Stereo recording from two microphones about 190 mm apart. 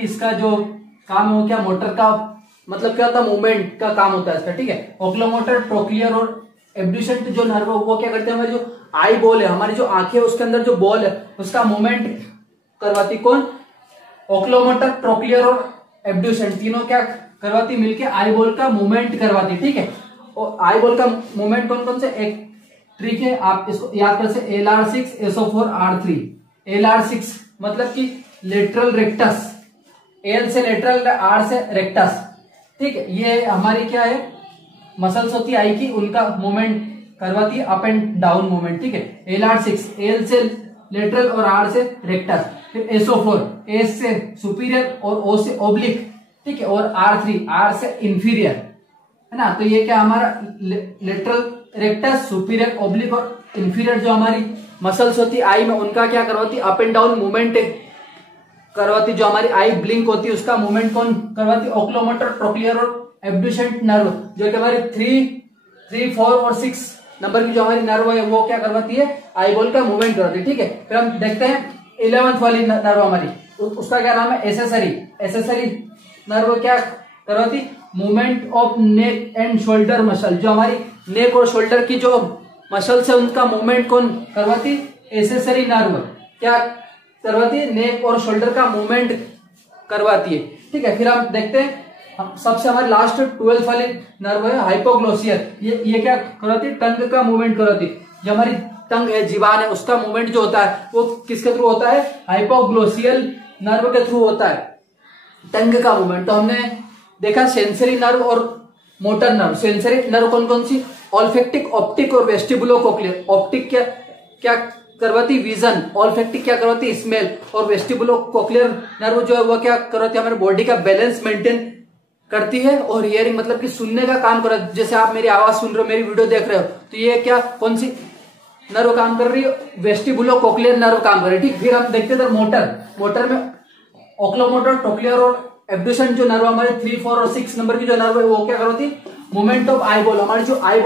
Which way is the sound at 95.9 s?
Centre (ahead or behind).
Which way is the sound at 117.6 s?
5° right (ahead or behind).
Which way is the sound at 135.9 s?
15° left (ahead or behind).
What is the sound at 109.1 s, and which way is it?
Speech, 5° right (ahead or behind).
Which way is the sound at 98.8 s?
5° left (ahead or behind).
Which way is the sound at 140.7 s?
20° left (ahead or behind).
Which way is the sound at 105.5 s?
10° left (ahead or behind).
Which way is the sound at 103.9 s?
20° left (ahead or behind).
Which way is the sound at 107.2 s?
Centre (ahead or behind).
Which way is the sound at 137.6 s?
15° left (ahead or behind).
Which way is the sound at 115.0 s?
5° right (ahead or behind).